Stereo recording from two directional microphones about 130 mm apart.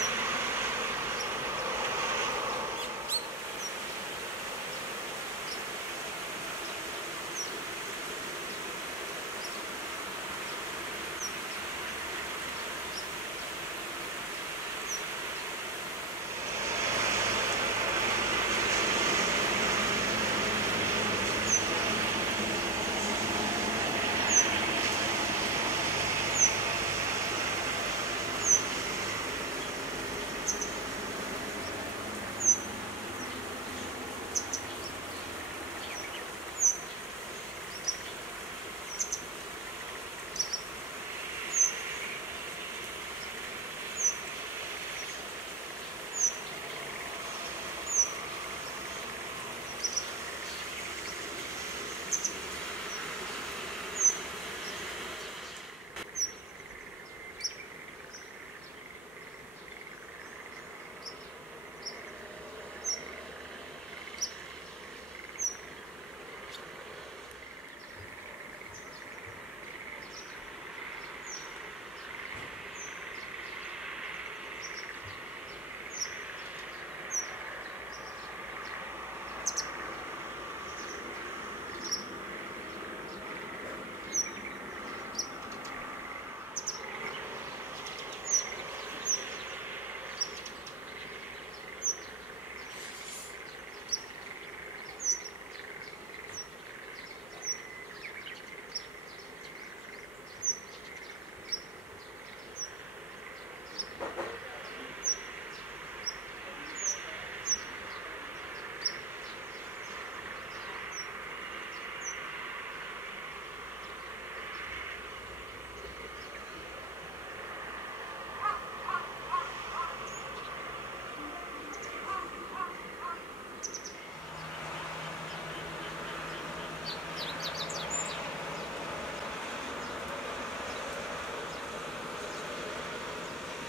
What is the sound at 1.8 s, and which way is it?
Vehicle, 20° right (ahead or behind).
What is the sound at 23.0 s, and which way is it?
Vehicle, 20° right (ahead or behind).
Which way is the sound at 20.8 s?
20° right (ahead or behind).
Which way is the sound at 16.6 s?
20° right (ahead or behind).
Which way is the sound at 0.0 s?
20° right (ahead or behind).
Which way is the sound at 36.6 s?
25° right (ahead or behind).